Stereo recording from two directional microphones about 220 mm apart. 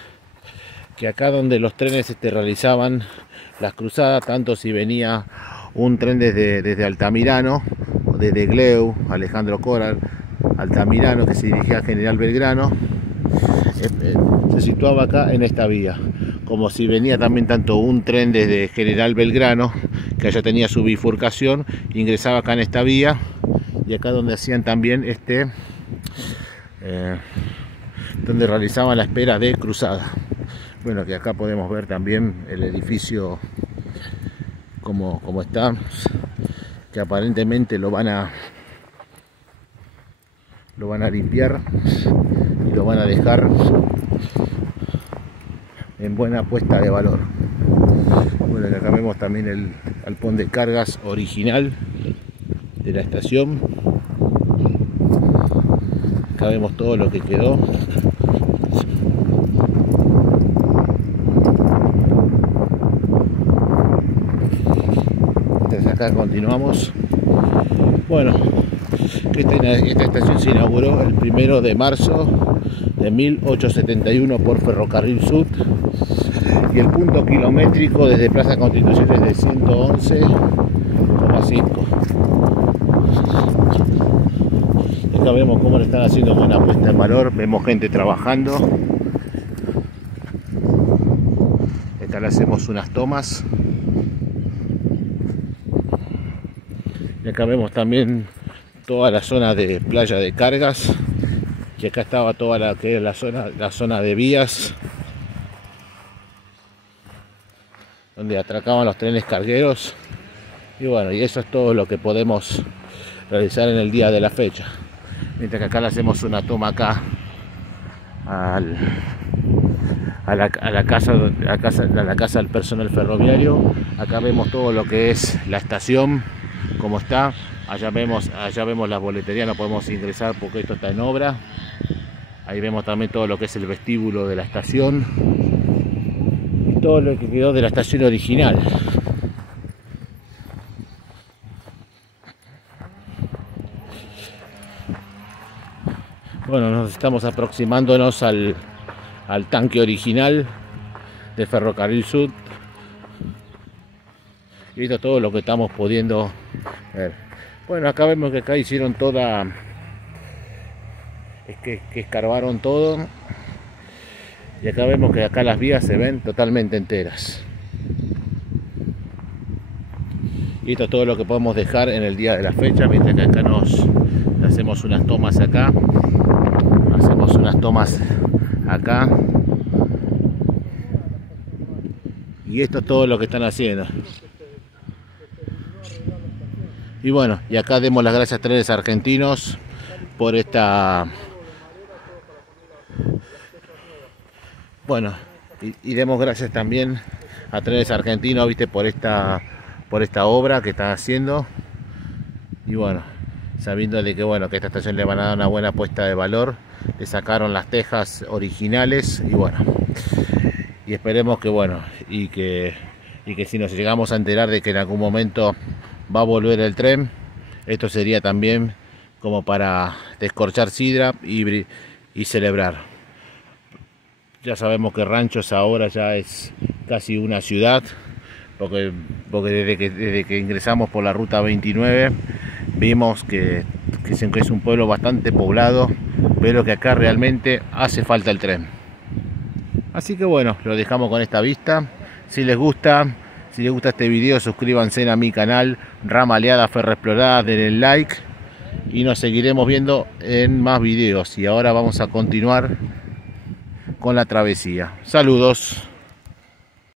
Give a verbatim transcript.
que acá donde los trenes este, realizaban las cruzadas, tanto si venía un tren desde, desde Altamirano, desde Gleu, Alejandro Coral, Altamirano, que se dirigía a General Belgrano, eh, se situaba acá en esta vía, como si venía también tanto un tren desde General Belgrano, que allá tenía su bifurcación, ingresaba acá en esta vía, y acá donde hacían también este, eh, donde realizaban la espera de cruzada. Bueno, que acá podemos ver también el edificio como, como está, que aparentemente lo van a lo van a limpiar y lo van a dejar en buena puesta de valor. Bueno, acá vemos también el galpón de cargas original de la estación. Acá vemos todo lo que quedó. Desde acá continuamos. Bueno, esta, esta estación se inauguró el primero de marzo de mil ochocientos setenta y uno por Ferrocarril Sud, y el punto kilométrico desde Plaza Constitución es de ciento once coma cinco. Acá vemos cómo le están haciendo buena puesta en valor, vemos gente trabajando. Acá le hacemos unas tomas. Y acá vemos también toda la zona de playa de cargas, y acá estaba toda la que es la zona, la zona de vías, donde atracaban los trenes cargueros. Y bueno, y eso es todo lo que podemos realizar en el día de la fecha. Mientras que acá le hacemos una toma acá al, a, la, a, la casa, a, la casa, a la casa del personal ferroviario. Acá vemos todo lo que es la estación, como está. Allá vemos, allá vemos la boletería, no podemos ingresar porque esto está en obra. Ahí vemos también todo lo que es el vestíbulo de la estación y todo lo que quedó de la estación original. Bueno, nos estamos aproximándonos al, al tanque original de Ferrocarril Sud. Y esto es todo lo que estamos pudiendo ver. Bueno, acá vemos que acá hicieron toda, es que, que escarbaron todo, y acá vemos que acá las vías se ven totalmente enteras. Y esto es todo lo que podemos dejar en el día de la fecha, mientras que acá nos hacemos unas tomas acá, hacemos unas tomas acá. Y esto es todo lo que están haciendo. Y bueno, y acá demos las gracias a Trenes Argentinos por esta... Bueno, y, y demos gracias también a Trenes Argentinos, viste, por esta, por esta obra que están haciendo. Y bueno, sabiendo de que bueno, que a esta estación le van a dar una buena puesta de valor, le sacaron las tejas originales y bueno, y esperemos que bueno, y que, y que si nos llegamos a enterar de que en algún momento va a volver el tren, esto sería también como para descorchar sidra y, y celebrar. Ya sabemos que Ranchos ahora ya es casi una ciudad, porque, porque desde, que, desde que ingresamos por la ruta veintinueve vimos que, que es un pueblo bastante poblado, pero que acá realmente hace falta el tren. Así que bueno, lo dejamos con esta vista. Si les gusta, Si les gusta este video, suscríbanse a mi canal Ramaleada Ferroexplorada, denle like y nos seguiremos viendo en más videos. Y ahora vamos a continuar con la travesía. Saludos.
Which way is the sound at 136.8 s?
35° left (ahead or behind).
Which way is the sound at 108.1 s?
25° left (ahead or behind).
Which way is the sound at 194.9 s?
25° left (ahead or behind).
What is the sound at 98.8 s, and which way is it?
Speech, 30° left (ahead or behind).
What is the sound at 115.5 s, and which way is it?
Speech, 5° left (ahead or behind).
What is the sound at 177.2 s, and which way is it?
Speech, 20° left (ahead or behind).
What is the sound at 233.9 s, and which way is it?
Speech, 5° left (ahead or behind).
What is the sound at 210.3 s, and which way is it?
Speech, 15° left (ahead or behind).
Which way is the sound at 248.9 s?
25° left (ahead or behind).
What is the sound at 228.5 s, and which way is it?
Speech, centre (ahead or behind).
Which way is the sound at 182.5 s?
15° left (ahead or behind).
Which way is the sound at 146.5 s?
30° left (ahead or behind).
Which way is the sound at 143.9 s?
25° left (ahead or behind).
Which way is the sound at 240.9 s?
20° left (ahead or behind).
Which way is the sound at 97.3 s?
5° left (ahead or behind).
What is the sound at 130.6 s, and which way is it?
Speech, 30° left (ahead or behind).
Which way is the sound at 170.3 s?
20° left (ahead or behind).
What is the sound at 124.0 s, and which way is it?
Speech, 15° left (ahead or behind).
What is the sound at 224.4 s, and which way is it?
Speech, 25° left (ahead or behind).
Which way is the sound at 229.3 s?
10° left (ahead or behind).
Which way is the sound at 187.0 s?
25° left (ahead or behind).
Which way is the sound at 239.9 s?
10° right (ahead or behind).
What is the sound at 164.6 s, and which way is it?
Speech, 10° left (ahead or behind).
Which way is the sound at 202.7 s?
20° left (ahead or behind).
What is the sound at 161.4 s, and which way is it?
Speech, 10° left (ahead or behind).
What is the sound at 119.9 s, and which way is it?
Speech, 10° left (ahead or behind).